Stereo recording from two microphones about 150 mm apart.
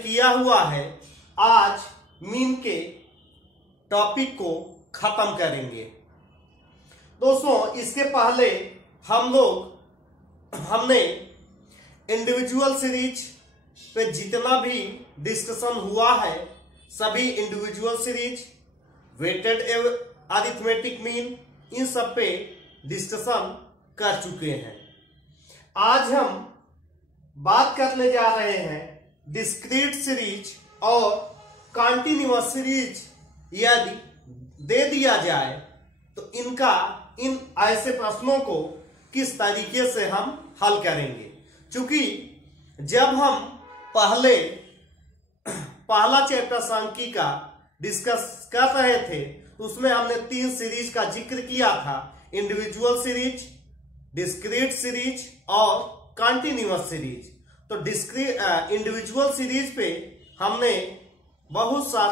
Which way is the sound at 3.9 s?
20° left (ahead or behind).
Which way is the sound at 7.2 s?
20° left (ahead or behind).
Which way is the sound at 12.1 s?
20° left (ahead or behind).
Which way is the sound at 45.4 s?
15° left (ahead or behind).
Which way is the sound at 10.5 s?
20° left (ahead or behind).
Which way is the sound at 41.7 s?
20° left (ahead or behind).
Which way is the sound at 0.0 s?
15° left (ahead or behind).